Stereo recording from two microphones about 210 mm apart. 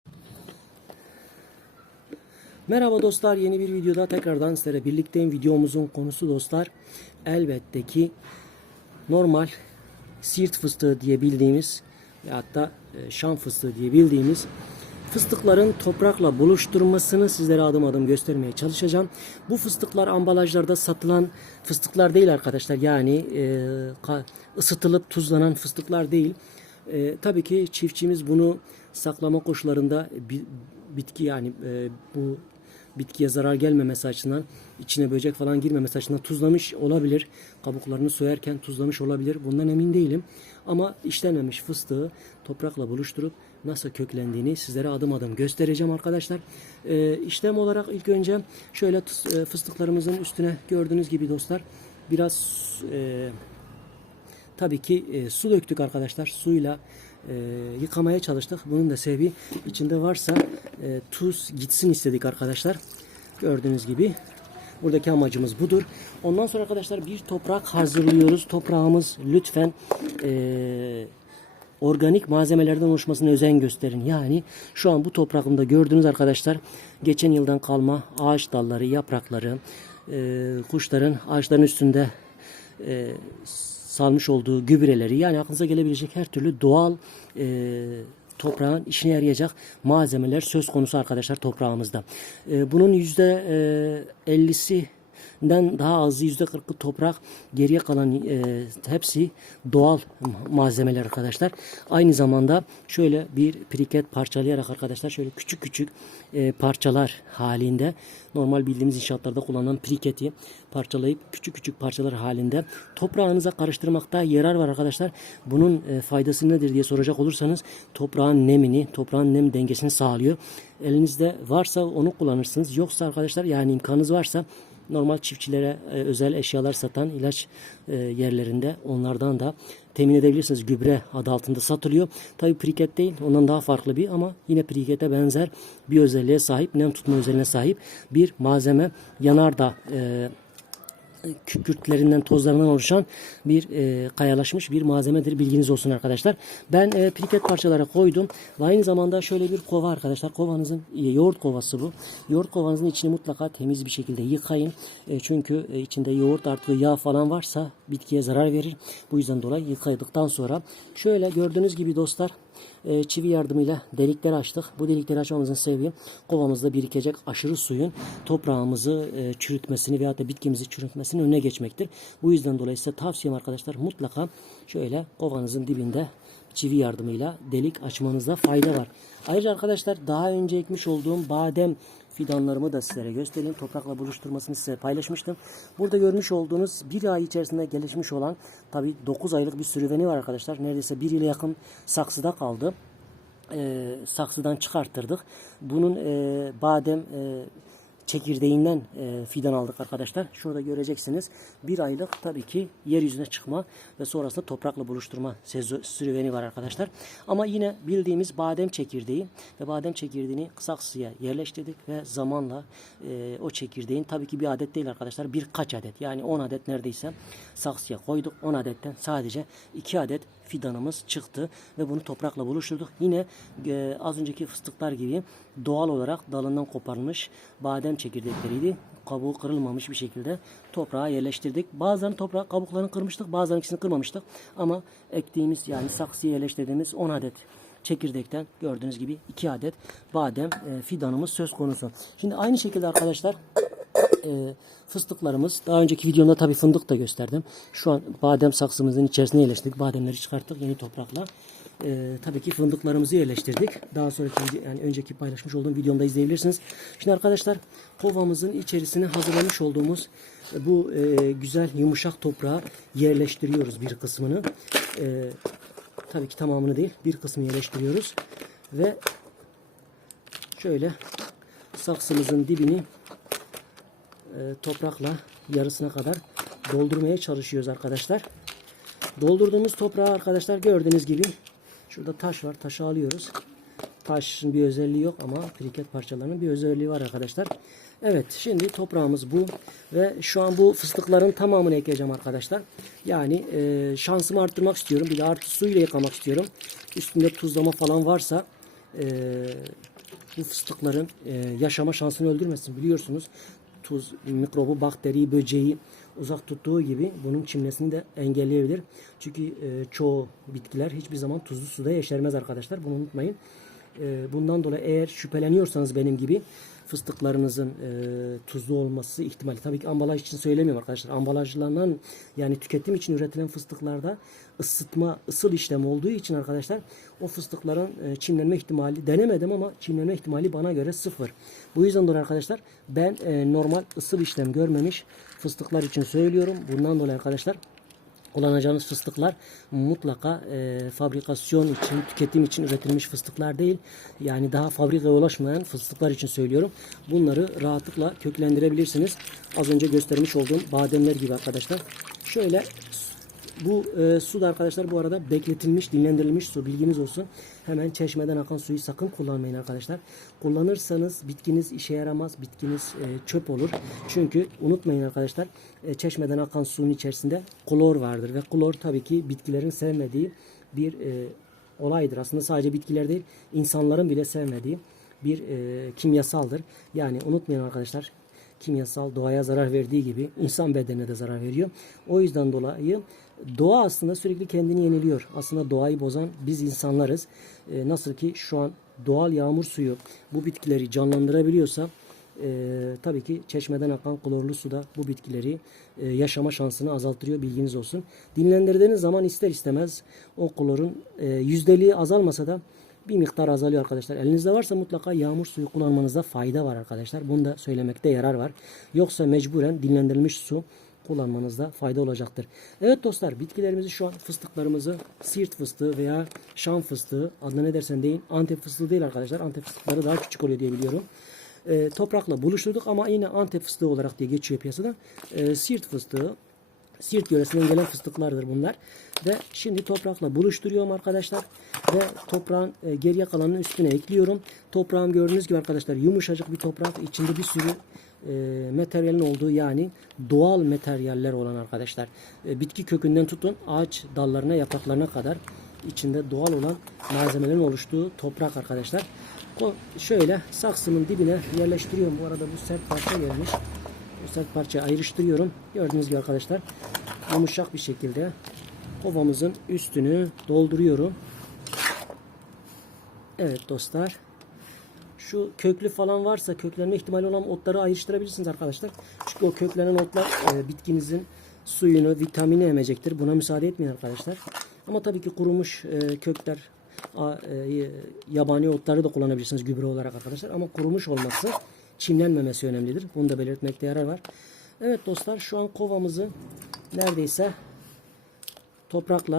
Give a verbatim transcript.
Merhaba dostlar, yeni bir videoda tekrardan sizlere birlikteyim. Videomuzun konusu dostlar elbette ki normal Siirt fıstığı diye bildiğimiz ve hatta Şam fıstığı diye bildiğimiz fıstıkların toprakla buluşturmasını sizlere adım adım göstermeye çalışacağım. Bu fıstıklar ambalajlarda satılan fıstıklar değil arkadaşlar. Yani e, ısıtılıp tuzlanan fıstıklar değil. E, tabii ki çiftçimiz bunu saklama koşullarında bitki yani e, bu bitkiye zarar gelmemesi açısından, içine böcek falan girmemesi açısından tuzlamış olabilir. Kabuklarını soyarken tuzlamış olabilir. Bundan emin değilim. Ama işlenmemiş fıstığı toprakla buluşturup nasıl köklendiğini sizlere adım adım göstereceğim arkadaşlar. Ee, işlem olarak ilk önce şöyle fıstıklarımızın üstüne gördüğünüz gibi dostlar biraz e, tabii ki e, su döktük arkadaşlar. Suyla e, yıkamaya çalıştık. Bunun da sebebi içinde varsa e, tuz gitsin istedik arkadaşlar. Gördüğünüz gibi buradaki amacımız budur. Ondan sonra arkadaşlar bir toprak hazırlıyoruz. Toprağımız lütfen e, organik malzemelerden oluşmasına özen gösterin. Yani şu an bu toprağımda gördüğünüz arkadaşlar geçen yıldan kalma ağaç dalları, yaprakları, e, kuşların ağaçların üstünde e, salmış olduğu gübreleri, yani aklınıza gelebilecek her türlü doğal e, toprağın işine yarayacak malzemeler söz konusu arkadaşlar toprağımızda. E, bunun yüzde ellisinden daha azı, yüzde kırkı toprak, geriye kalan e, hepsi doğal malzemeler arkadaşlar. Aynı zamanda şöyle bir briket parçalayarak arkadaşlar şöyle küçük küçük e, parçalar halinde, normal bildiğimiz inşaatlarda kullanılan briketi parçalayıp küçük küçük parçalar halinde toprağınıza karıştırmakta yarar var arkadaşlar. Bunun e, faydası nedir diye soracak olursanız toprağın nemini, toprağın nem dengesini sağlıyor. Elinizde varsa onu kullanırsınız. Yoksa arkadaşlar, yani imkanınız varsa normal çiftçilere e, özel eşyalar satan ilaç e, yerlerinde onlardan da temin edebilirsiniz. Gübre adı altında satılıyor. Tabi briket değil, ondan daha farklı bir ama yine brikete benzer bir özelliğe sahip, nem tutma özelliğine sahip bir malzeme. Yanardağ e, kükürtlerinden, tozlarından oluşan bir e, kayalaşmış bir malzemedir. Bilginiz olsun arkadaşlar. Ben e, briket parçalara koydum. Ve aynı zamanda şöyle bir kova arkadaşlar. Kovanızın e, yoğurt kovası bu. Yoğurt kovanızın içini mutlaka temiz bir şekilde yıkayın. E, çünkü e, içinde yoğurt artığı yağ falan varsa bitkiye zarar verir. Bu yüzden dolayı yıkadıktan sonra şöyle gördüğünüz gibi dostlar e, çivi yardımıyla delikler açtık. Bu delikleri açmamızın sebebi kovamızda birikecek aşırı suyun toprağımızı e, çürütmesini veyahut da bitkimizi çürütmesini önüne geçmektir. Bu yüzden dolayı size tavsiyem arkadaşlar, mutlaka şöyle kovanızın dibinde çivi yardımıyla delik açmanızda fayda var. Ayrıca arkadaşlar daha önce ekmiş olduğum badem fidanlarımı da sizlere göstereyim. Toprakla buluşturmasını size paylaşmıştım. Burada görmüş olduğunuz bir ay içerisinde gelişmiş olan, tabi dokuz aylık bir sürüveni var arkadaşlar. Neredeyse bir yıla yakın saksıda kaldı. Ee, saksıdan çıkarttırdık. Bunun e, badem e, çekirdeğinden e, fidan aldık arkadaşlar. Şurada göreceksiniz. Bir aylık tabii ki yeryüzüne çıkma ve sonrasında toprakla buluşturma sürüveni var arkadaşlar. Ama yine bildiğimiz badem çekirdeği ve badem çekirdeğini saksıya yerleştirdik ve zamanla e, o çekirdeğin, tabii ki bir adet değil arkadaşlar, birkaç adet, yani on adet neredeyse saksıya koyduk. on adetten sadece iki adet fidanımız çıktı ve bunu toprakla buluşturduk. Yine e, az önceki fıstıklar gibi doğal olarak dalından koparılmış badem çekirdekleriydi. Kabuğu kırılmamış bir şekilde toprağa yerleştirdik. Bazılarını toprağa kabuklarını kırmıştık, bazılarını ikisini kırmamıştık. Ama ektiğimiz, yani saksıya yerleştirdiğimiz on adet çekirdekten gördüğünüz gibi iki adet badem e, fidanımız söz konusu. Şimdi aynı şekilde arkadaşlar e, fıstıklarımız, daha önceki videomda tabii fındık da gösterdim. Şu an badem saksımızın içerisine yerleştirdik. Bademleri çıkarttık yeni toprakla. Ee, tabii ki fındıklarımızı yerleştirdik. Daha sonraki yani önceki paylaşmış olduğum videomda izleyebilirsiniz. Şimdi arkadaşlar kovamızın içerisine hazırlamış olduğumuz bu e, güzel yumuşak toprağı yerleştiriyoruz bir kısmını. E, tabii ki tamamını değil, bir kısmı yerleştiriyoruz ve şöyle saksımızın dibini e, toprakla yarısına kadar doldurmaya çalışıyoruz arkadaşlar. Doldurduğumuz toprağı arkadaşlar gördüğünüz gibi şurada taş var. Taşı alıyoruz. Taşın bir özelliği yok ama briket parçalarının bir özelliği var arkadaşlar. Evet, şimdi toprağımız bu ve şu an bu fıstıkların tamamını ekleyeceğim arkadaşlar. Yani e, şansımı arttırmak istiyorum. Bir de artı suyla yıkamak istiyorum. Üstünde tuzlama falan varsa e, bu fıstıkların e, yaşama şansını öldürmesin. Biliyorsunuz tuz mikrobu, bakteriyi, böceği uzak tuttuğu gibi bunun çimmesini de engelleyebilir. Çünkü e, çoğu bitkiler hiçbir zaman tuzlu suda yeşermez arkadaşlar. Bunu unutmayın. E, bundan dolayı eğer şüpheleniyorsanız benim gibi fıstıklarınızın e, tuzlu olması ihtimali. Tabii ki ambalaj için söylemiyorum arkadaşlar. Ambalajlanan yani tüketim için üretilen fıstıklarda ısıtma, ısıl işlemi olduğu için arkadaşlar o fıstıkların e, çimlenme ihtimali denemedim ama çimlenme ihtimali bana göre sıfır. Bu yüzden dolayı arkadaşlar ben e, normal ısıl işlem görmemiş fıstıklar için söylüyorum. Bundan dolayı arkadaşlar kullanacağınız fıstıklar mutlaka e, fabrikasyon için, tüketim için üretilmiş fıstıklar değil. Yani daha fabrikaya ulaşmayan fıstıklar için söylüyorum. Bunları rahatlıkla köklendirebilirsiniz. Az önce göstermiş olduğum bademler gibi arkadaşlar. Şöyle bu e, su da arkadaşlar bu arada bekletilmiş, dinlendirilmiş su, bilginiz olsun. Hemen çeşmeden akan suyu sakın kullanmayın arkadaşlar. Kullanırsanız bitkiniz işe yaramaz, bitkiniz e, çöp olur. Çünkü unutmayın arkadaşlar e, çeşmeden akan suyun içerisinde klor vardır ve klor tabii ki bitkilerin sevmediği bir e, olaydır. Aslında sadece bitkiler değil, insanların bile sevmediği bir e, kimyasaldır. Yani unutmayın arkadaşlar, kimyasal doğaya zarar verdiği gibi insan bedenine de zarar veriyor. O yüzden dolayı doğa aslında sürekli kendini yeniliyor. Aslında doğayı bozan biz insanlarız. Ee, nasıl ki şu an doğal yağmur suyu bu bitkileri canlandırabiliyorsa e, tabii ki çeşmeden akan klorlu suda bu bitkileri e, yaşama şansını azaltıyor, bilginiz olsun. Dinlendirdiğiniz zaman ister istemez o klorun e, yüzdeliği azalmasa da bir miktar azalıyor arkadaşlar. Elinizde varsa mutlaka yağmur suyu kullanmanızda fayda var arkadaşlar. Bunu da söylemekte yarar var. Yoksa mecburen dinlendirilmiş su kullanmanızda fayda olacaktır. Evet dostlar, bitkilerimizi şu an fıstıklarımızı Siirt fıstığı veya Şam fıstığı adına ne dersen deyin. Antep fıstığı değil arkadaşlar. Antep fıstıkları daha küçük oluyor diye biliyorum. E, toprakla buluşturduk ama yine Antep fıstığı olarak diye geçiyor piyasada. E, Siirt fıstığı. Siirt yöresinden gelen fıstıklardır bunlar. Ve şimdi toprakla buluşturuyorum arkadaşlar. Ve toprağın e, geriye kalanını üstüne ekliyorum. Toprağım gördüğünüz gibi arkadaşlar yumuşacık bir toprak. İçinde bir sürü e, materyalin olduğu, yani doğal materyaller olan arkadaşlar. E, bitki kökünden tutun ağaç dallarına, yapraklarına kadar içinde doğal olan malzemelerin oluştuğu toprak arkadaşlar. O, şöyle saksımın dibine yerleştiriyorum. Bu arada bu sert parça gelmiş. Bu sert parçayı ayrıştırıyorum. Gördüğünüz gibi arkadaşlar yumuşak bir şekilde kovamızın üstünü dolduruyorum. Evet dostlar. Şu köklü falan varsa, köklenme ihtimali olan otları ayrıştırabilirsiniz arkadaşlar. Çünkü o köklenen otlar e, bitkinizin suyunu, vitamini emecektir. Buna müsaade etmeyin arkadaşlar. Ama tabii ki kurumuş e, kökler, a, e, yabani otları da kullanabilirsiniz gübre olarak arkadaşlar. Ama kurumuş olması, çimlenmemesi önemlidir. Bunu da belirtmekte yarar var. Evet dostlar, şu an kovamızı neredeyse toprakla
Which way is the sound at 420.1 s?
55° left (ahead or behind).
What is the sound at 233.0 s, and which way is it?
Speech, 5° left (ahead or behind).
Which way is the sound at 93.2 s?
40° left (ahead or behind).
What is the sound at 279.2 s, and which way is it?
Speech, 60° left (ahead or behind).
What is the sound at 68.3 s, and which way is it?
Speech, 45° left (ahead or behind).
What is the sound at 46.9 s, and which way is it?
Speech, 55° left (ahead or behind).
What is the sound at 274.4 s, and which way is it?
Speech, 60° left (ahead or behind).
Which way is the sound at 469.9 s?
5° left (ahead or behind).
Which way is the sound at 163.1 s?
25° left (ahead or behind).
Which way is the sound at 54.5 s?
55° left (ahead or behind).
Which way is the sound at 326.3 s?
55° left (ahead or behind).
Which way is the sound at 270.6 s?
60° left (ahead or behind).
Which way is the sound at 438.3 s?
60° left (ahead or behind).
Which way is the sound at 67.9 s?
20° left (ahead or behind).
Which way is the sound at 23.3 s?
60° left (ahead or behind).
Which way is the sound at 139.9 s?
40° left (ahead or behind).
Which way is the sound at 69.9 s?
40° left (ahead or behind).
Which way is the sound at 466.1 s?
55° left (ahead or behind).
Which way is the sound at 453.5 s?
10° left (ahead or behind).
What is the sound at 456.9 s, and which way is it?
Sewing machine, 5° left (ahead or behind).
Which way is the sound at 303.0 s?
55° left (ahead or behind).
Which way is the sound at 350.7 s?
55° left (ahead or behind).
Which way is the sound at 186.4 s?
15° left (ahead or behind).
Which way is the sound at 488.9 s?
60° left (ahead or behind).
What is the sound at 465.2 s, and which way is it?
Speech, 55° left (ahead or behind).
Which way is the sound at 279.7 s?
60° left (ahead or behind).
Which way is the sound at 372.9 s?
55° left (ahead or behind).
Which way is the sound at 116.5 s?
40° left (ahead or behind).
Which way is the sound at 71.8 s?
30° left (ahead or behind).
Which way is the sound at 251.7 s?
45° left (ahead or behind).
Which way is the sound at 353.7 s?
60° left (ahead or behind).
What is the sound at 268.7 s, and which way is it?
Speech, 55° left (ahead or behind).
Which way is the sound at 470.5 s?
55° left (ahead or behind).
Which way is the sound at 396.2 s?
55° left (ahead or behind).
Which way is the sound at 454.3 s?
60° left (ahead or behind).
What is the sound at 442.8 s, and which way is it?
Speech, 60° left (ahead or behind).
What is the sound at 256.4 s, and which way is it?
Speech, 60° left (ahead or behind).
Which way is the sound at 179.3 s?
25° left (ahead or behind).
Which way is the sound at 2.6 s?
55° left (ahead or behind).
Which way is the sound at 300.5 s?
55° left (ahead or behind).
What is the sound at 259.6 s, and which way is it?
Speech, 55° left (ahead or behind).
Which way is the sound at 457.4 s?
55° left (ahead or behind).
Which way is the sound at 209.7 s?
5° left (ahead or behind).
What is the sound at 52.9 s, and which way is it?
Speech, 55° left (ahead or behind).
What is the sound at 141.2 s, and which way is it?
Speech, 40° left (ahead or behind).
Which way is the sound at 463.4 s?
60° left (ahead or behind).